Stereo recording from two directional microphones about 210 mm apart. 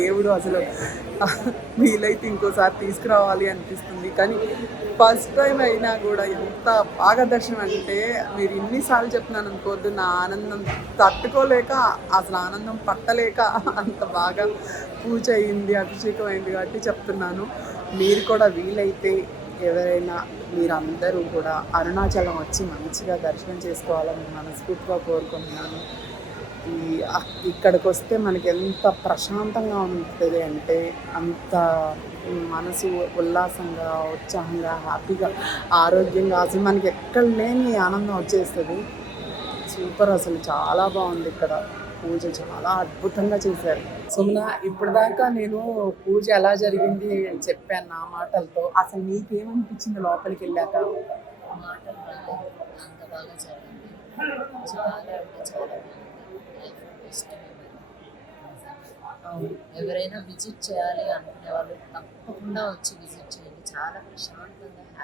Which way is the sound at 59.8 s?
20° left (ahead or behind).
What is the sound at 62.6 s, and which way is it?
A woman's voice, 20° left (ahead or behind).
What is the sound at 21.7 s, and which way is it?
Speech, 15° left (ahead or behind).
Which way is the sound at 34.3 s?
15° left (ahead or behind).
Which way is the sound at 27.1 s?
15° left (ahead or behind).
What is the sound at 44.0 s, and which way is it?
A woman's voice, centre (ahead or behind).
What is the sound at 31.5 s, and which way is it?
Speech, 15° left (ahead or behind).